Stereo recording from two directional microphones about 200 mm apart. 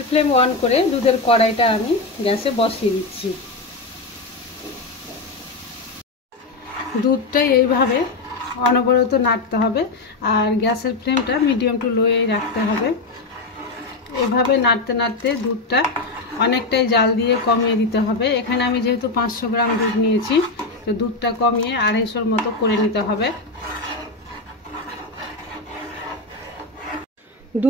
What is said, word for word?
Flame on করে দুধের কড়াইটা আমি গ্যাসে বসিয়ে দিচ্ছি। দুধটা এইভাবে অনবরত নাড়তে হবে আর গ্যাসের ফ্লেমটা মিডিয়াম টু লোয়েই রাখতে হবে। এভাবে নাড়তে নাড়তে দুধটা অনেকটাই জাল দিয়ে কমিয়ে দিতে হবে। এখানে আমি যেহেতু পাঁচশো গ্রাম দুধ নিয়েছি, তো দুধটা কমিয়ে আড়াইশোর মতো করে নিতে হবে।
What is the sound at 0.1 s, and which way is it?
Speech, 30° left (ahead or behind).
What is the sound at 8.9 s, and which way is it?
A woman's voice, 55° left (ahead or behind).